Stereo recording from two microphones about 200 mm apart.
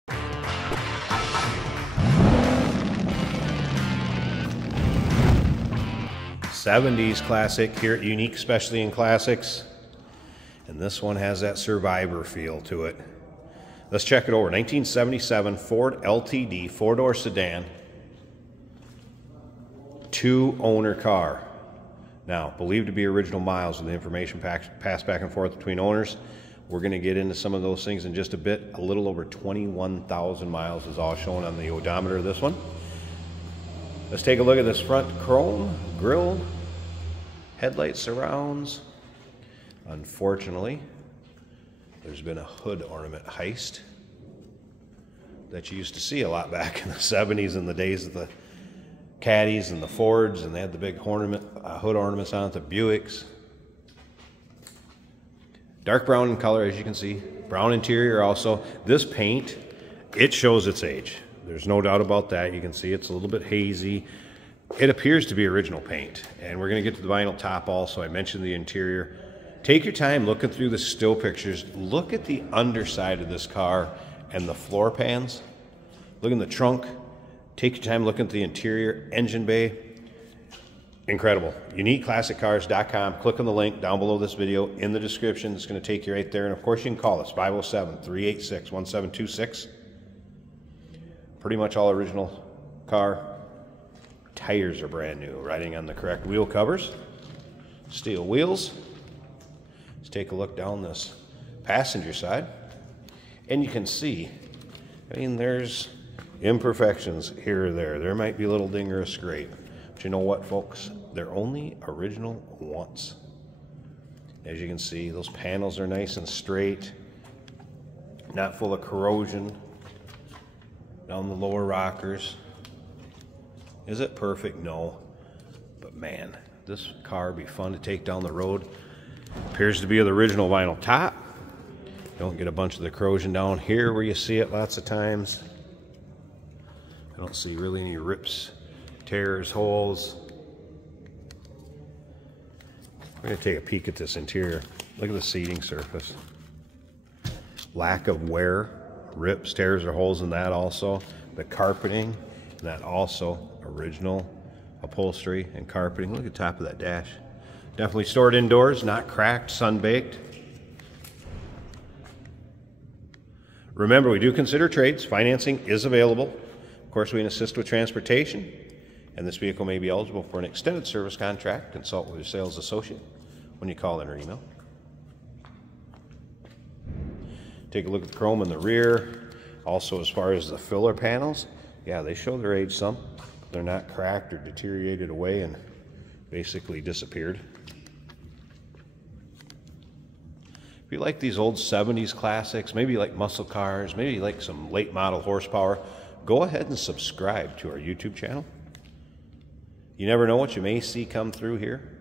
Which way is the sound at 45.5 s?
Centre (ahead or behind).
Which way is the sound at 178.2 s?
10° left (ahead or behind).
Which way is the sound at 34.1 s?
10° left (ahead or behind).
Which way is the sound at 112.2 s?
5° left (ahead or behind).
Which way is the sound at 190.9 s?
Centre (ahead or behind).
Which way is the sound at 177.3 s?
Centre (ahead or behind).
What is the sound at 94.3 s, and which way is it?
Speech, 5° right (ahead or behind).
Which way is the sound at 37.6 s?
5° left (ahead or behind).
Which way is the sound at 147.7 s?
15° right (ahead or behind).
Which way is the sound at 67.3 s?
Centre (ahead or behind).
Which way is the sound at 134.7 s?
15° left (ahead or behind).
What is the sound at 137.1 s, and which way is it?
Speech, 20° left (ahead or behind).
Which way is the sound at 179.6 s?
Centre (ahead or behind).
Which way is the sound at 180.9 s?
10° left (ahead or behind).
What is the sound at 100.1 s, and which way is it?
Speech, centre (ahead or behind).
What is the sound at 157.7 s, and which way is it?
A man's voice, centre (ahead or behind).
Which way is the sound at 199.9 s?
Centre (ahead or behind).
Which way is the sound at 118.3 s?
10° left (ahead or behind).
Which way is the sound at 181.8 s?
10° right (ahead or behind).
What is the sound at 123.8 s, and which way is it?
Speech, centre (ahead or behind).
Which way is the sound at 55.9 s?
Centre (ahead or behind).